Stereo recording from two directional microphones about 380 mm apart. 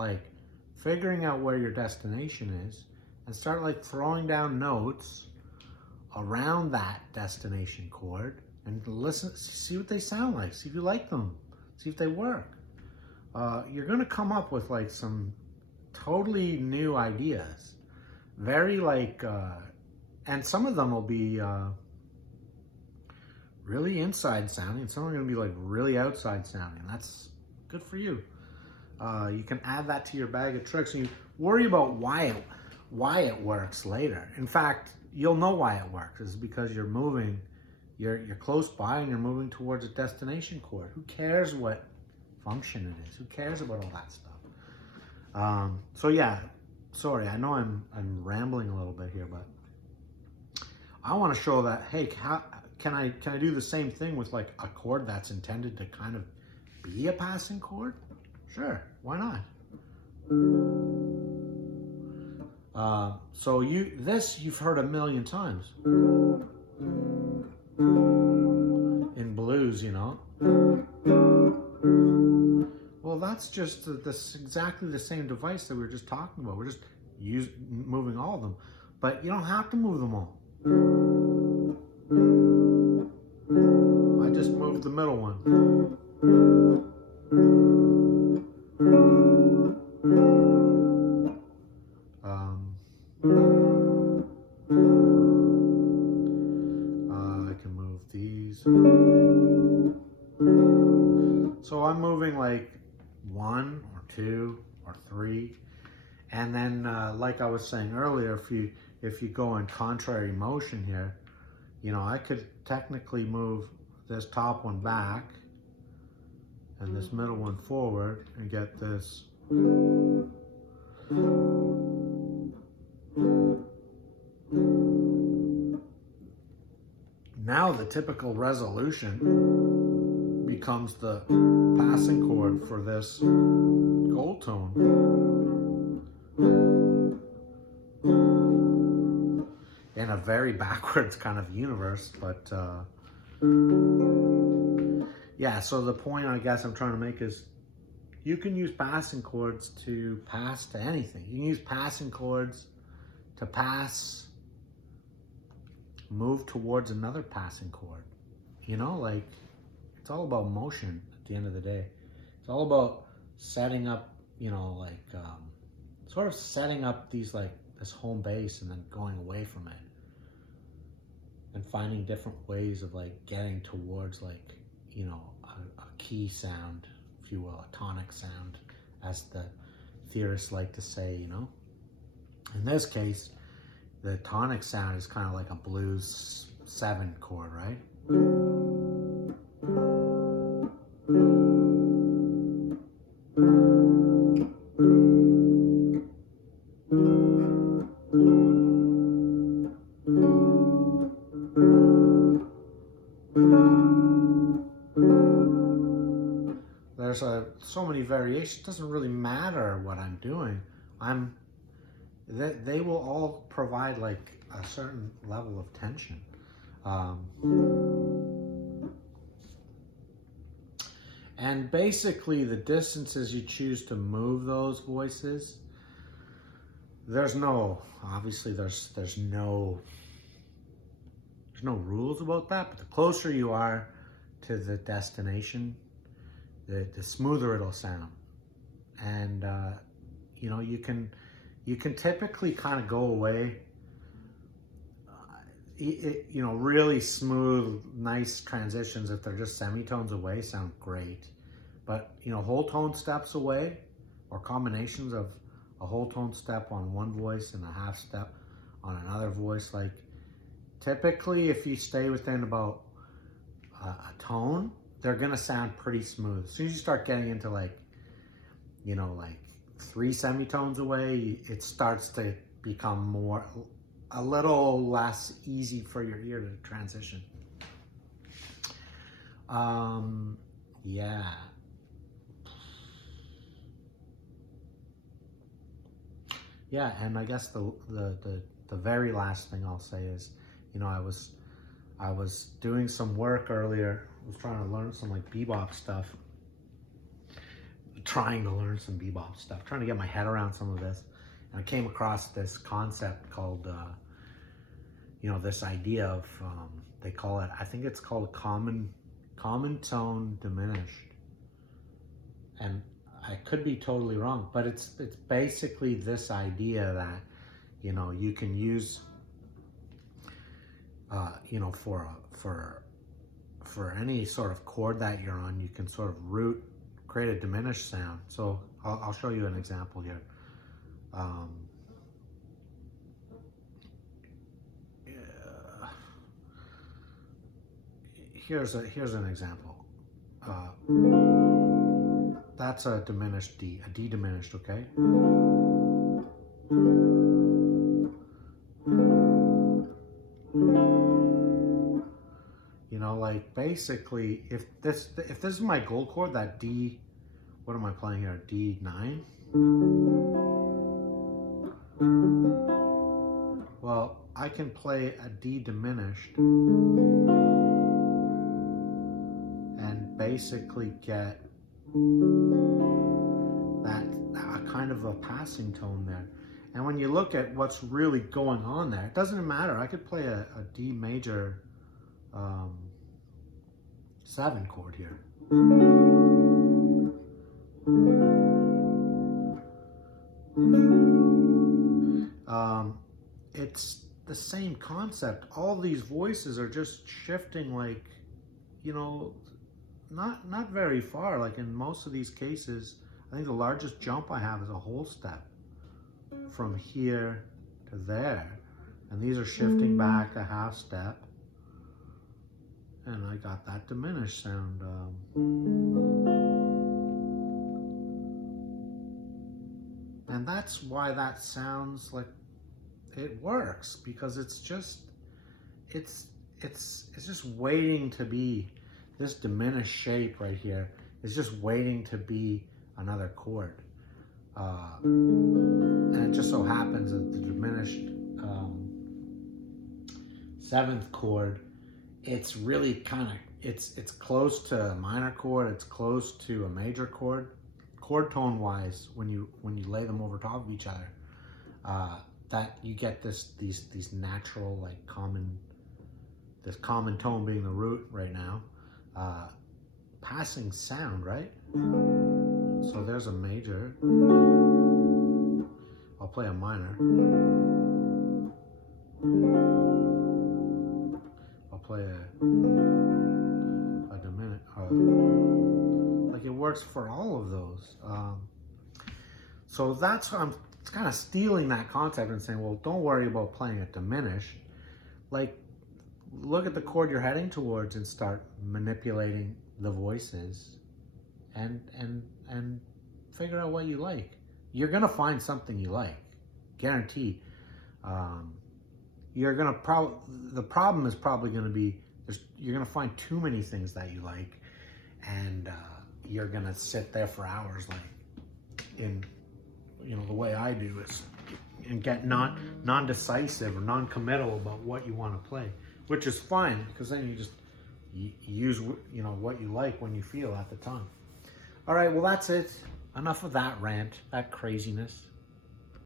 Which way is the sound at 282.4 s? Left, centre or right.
Centre.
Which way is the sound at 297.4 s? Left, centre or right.
Centre.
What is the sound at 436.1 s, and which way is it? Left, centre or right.
Speech, centre.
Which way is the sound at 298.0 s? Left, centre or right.
Centre.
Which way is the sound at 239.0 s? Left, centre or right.
Centre.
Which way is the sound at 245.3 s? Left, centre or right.
Centre.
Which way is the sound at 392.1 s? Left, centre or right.
Centre.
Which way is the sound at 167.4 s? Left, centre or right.
Centre.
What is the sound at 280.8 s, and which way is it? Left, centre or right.
Speech, centre.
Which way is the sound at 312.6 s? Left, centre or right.
Centre.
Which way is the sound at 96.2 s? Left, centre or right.
Centre.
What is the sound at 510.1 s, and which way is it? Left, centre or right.
Speech, centre.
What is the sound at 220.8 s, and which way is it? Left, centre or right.
Speech, centre.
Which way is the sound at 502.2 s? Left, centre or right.
Centre.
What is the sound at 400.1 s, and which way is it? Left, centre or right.
Speech, centre.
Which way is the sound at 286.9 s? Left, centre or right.
Centre.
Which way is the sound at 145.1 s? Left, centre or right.
Centre.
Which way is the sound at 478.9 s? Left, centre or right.
Centre.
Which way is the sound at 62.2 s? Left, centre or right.
Centre.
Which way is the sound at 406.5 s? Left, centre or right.
Centre.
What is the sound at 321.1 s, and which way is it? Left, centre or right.
Speech, centre.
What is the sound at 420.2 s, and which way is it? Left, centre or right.
Speech, centre.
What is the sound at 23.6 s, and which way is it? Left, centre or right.
Speech, centre.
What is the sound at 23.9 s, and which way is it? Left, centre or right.
Speech, centre.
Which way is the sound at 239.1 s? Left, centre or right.
Centre.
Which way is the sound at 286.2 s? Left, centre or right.
Centre.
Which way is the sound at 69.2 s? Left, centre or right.
Centre.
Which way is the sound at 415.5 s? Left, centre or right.
Centre.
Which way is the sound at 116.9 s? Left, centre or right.
Centre.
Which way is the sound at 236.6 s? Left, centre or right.
Centre.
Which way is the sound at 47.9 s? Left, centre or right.
Centre.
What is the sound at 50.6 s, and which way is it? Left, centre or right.
Speech, centre.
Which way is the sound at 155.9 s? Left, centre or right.
Centre.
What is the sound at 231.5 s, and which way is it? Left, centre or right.
Speech, centre.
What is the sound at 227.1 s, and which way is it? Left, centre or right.
Speech, centre.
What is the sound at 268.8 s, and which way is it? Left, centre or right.
Speech, centre.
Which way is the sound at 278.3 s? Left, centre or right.
Centre.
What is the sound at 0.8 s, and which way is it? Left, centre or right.
Speech, centre.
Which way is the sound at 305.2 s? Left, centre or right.
Centre.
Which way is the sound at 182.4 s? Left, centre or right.
Centre.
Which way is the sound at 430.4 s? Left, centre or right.
Centre.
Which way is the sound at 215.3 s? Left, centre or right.
Centre.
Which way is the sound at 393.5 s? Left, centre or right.
Centre.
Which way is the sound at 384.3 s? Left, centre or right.
Centre.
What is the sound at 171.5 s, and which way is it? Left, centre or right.
Speech, centre.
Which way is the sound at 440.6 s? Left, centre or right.
Centre.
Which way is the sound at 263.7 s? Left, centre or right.
Centre.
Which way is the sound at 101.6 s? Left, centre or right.
Centre.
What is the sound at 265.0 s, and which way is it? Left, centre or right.
Speech, centre.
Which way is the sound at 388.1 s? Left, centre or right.
Left.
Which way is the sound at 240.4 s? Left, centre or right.
Centre.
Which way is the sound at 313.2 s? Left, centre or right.
Centre.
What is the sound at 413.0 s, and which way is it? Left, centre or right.
Speech, centre.